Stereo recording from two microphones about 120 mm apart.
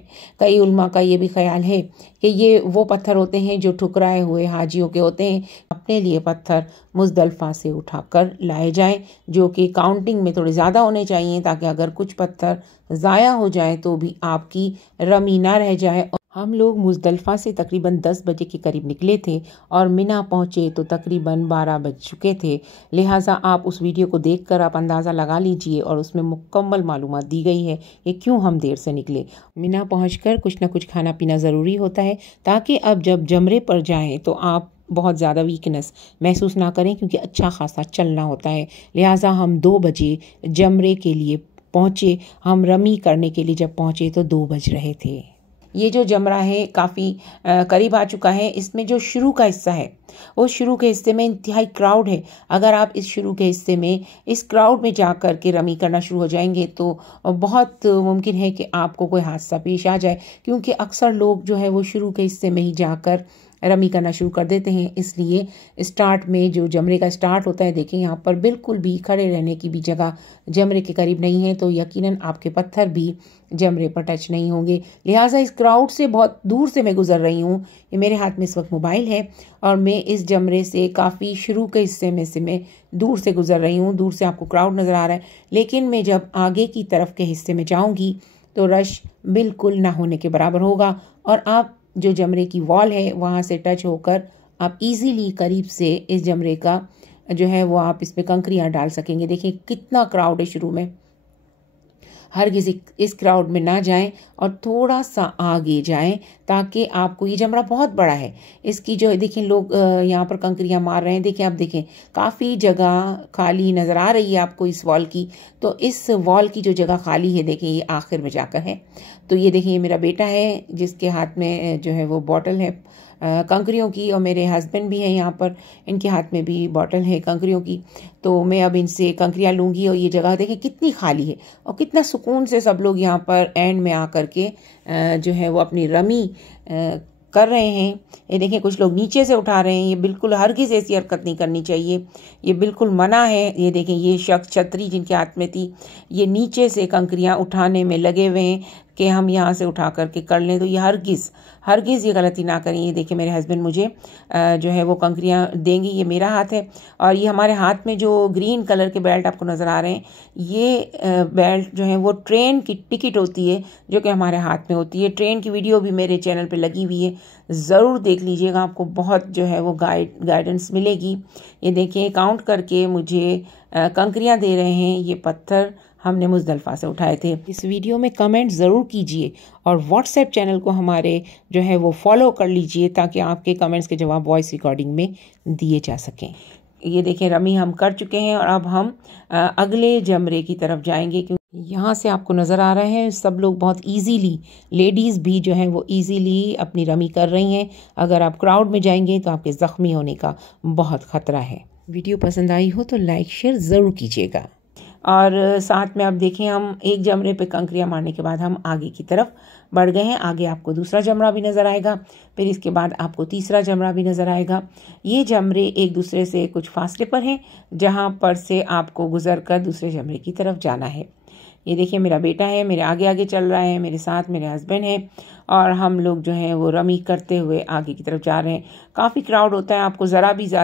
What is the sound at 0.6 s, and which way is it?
Speech, 55° left (ahead or behind).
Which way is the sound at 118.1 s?
50° left (ahead or behind).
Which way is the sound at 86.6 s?
15° right (ahead or behind).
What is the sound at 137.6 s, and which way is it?
A woman's voice, 20° right (ahead or behind).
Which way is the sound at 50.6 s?
45° left (ahead or behind).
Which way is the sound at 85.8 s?
45° left (ahead or behind).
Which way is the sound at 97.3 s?
55° left (ahead or behind).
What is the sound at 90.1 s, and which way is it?
A woman's voice, 75° left (ahead or behind).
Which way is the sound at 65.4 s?
45° left (ahead or behind).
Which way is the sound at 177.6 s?
90° left.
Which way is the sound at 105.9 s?
65° left (ahead or behind).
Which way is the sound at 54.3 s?
40° left (ahead or behind).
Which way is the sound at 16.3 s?
70° left (ahead or behind).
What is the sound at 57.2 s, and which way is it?
Speech, 35° left (ahead or behind).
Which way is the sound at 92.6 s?
50° left (ahead or behind).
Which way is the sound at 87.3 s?
65° left (ahead or behind).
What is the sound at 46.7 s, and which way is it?
Speech, 40° left (ahead or behind).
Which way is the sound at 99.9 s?
50° left (ahead or behind).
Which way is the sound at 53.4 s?
15° right (ahead or behind).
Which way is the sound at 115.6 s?
50° left (ahead or behind).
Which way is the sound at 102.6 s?
50° left (ahead or behind).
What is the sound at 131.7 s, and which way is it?
A woman's voice, 45° left (ahead or behind).